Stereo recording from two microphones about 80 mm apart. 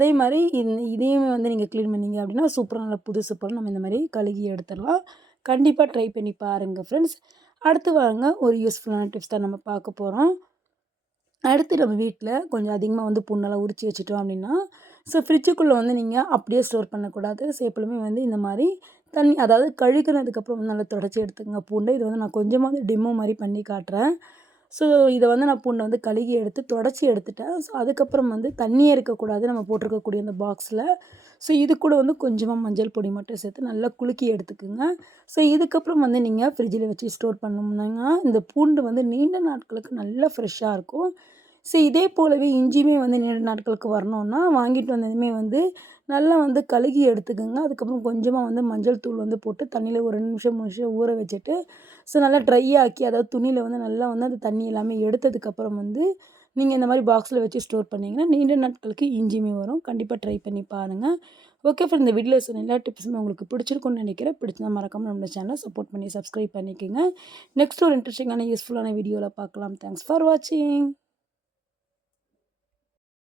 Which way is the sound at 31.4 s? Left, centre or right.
Right.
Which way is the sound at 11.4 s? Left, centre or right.
Right.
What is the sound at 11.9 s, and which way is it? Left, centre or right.
Speech, right.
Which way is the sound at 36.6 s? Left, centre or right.
Right.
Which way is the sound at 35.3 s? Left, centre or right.
Right.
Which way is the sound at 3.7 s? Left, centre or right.
Right.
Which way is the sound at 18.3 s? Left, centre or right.
Right.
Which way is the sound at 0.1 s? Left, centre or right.
Right.